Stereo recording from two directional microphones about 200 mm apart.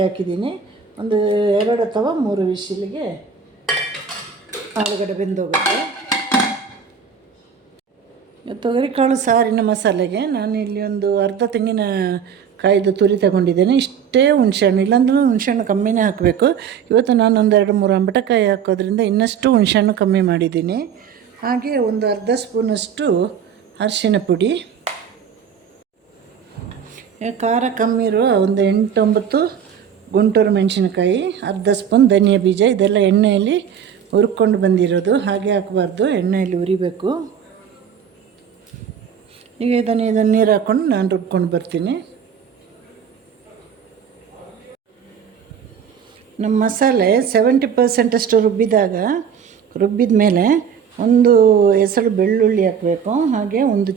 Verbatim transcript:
ಹಾಕಿದ್ದೀನಿ. ಒಂದು ಎರಡು ಅಥವಾ ಮೂರು ವಿಶಿಲಿಗೆ ಆಲೂಗಡ್ಡೆ ಬೆಂದೋಗುತ್ತೆ. ತೊಗರಿಕಾಳು ಸಾರಿನ ಮಸಾಲೆಗೆ ನಾನು ಇಲ್ಲಿ ಒಂದು ಅರ್ಧ ತೆಂಗಿನ ಕಾಯ್ದು ತುರಿ ತಗೊಂಡಿದ್ದೇನೆ. ಇಷ್ಟೇ ಹುಣಸೆಹಣ್ಣು, ಇಲ್ಲಾಂದ್ರೂ ಹುಣಸೆಹಣ್ಣು ಕಮ್ಮಿನೇ ಹಾಕಬೇಕು. ಇವತ್ತು ನಾನು ಒಂದೆರಡು ಮೂರು ಅಂಬಟಕಾಯಿ ಹಾಕೋದ್ರಿಂದ ಇನ್ನಷ್ಟು ಹುಣಸೆಹಣ್ಣು ಕಮ್ಮಿ ಮಾಡಿದ್ದೀನಿ. ಹಾಗೆ ಒಂದು ಅರ್ಧ ಸ್ಪೂನಷ್ಟು ಅರಿಶಿನ ಪುಡಿ, ಖಾರ ಕಮ್ಮಿ ಇರುವ ಒಂದು ಎಂಟೊಂಬತ್ತು ಗುಂಟೂರು ಮೆಣಸಿನಕಾಯಿ, ಅರ್ಧ ಸ್ಪೂನ್ ಧನಿಯಾ ಬೀಜ. ಇದೆಲ್ಲ ಎಣ್ಣೆಯಲ್ಲಿ ಹುರ್ಕೊಂಡು ಬಂದಿರೋದು, ಹಾಗೆ ಹಾಕಬಾರ್ದು, ಎಣ್ಣೆಯಲ್ಲಿ ಹುರಿಬೇಕು. ಈಗ ಇದನ್ನು ಇದನ್ನು ನೀರು ಹಾಕ್ಕೊಂಡು ನಾನು ರುಬ್ಕೊಂಡು ಬರ್ತೀನಿ. ನಮ್ಮ ಮಸಾಲೆ ಸೆವೆಂಟಿ ಪರ್ಸೆಂಟಷ್ಟು ರುಬ್ಬಿದಾಗ ರುಬ್ಬಿದ ಮೇಲೆ ಒಂದು ಎಸಳು ಬೆಳ್ಳುಳ್ಳಿ ಹಾಕಬೇಕು. ಹಾಗೆ ಒಂದು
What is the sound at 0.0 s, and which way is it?
Speech, 25° right (ahead or behind).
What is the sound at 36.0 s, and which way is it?
Speech, 55° right (ahead or behind).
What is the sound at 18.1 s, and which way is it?
A woman's voice, 60° right (ahead or behind).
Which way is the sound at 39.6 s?
30° right (ahead or behind).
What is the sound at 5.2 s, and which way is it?
Dishes, 35° right (ahead or behind).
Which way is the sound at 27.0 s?
35° right (ahead or behind).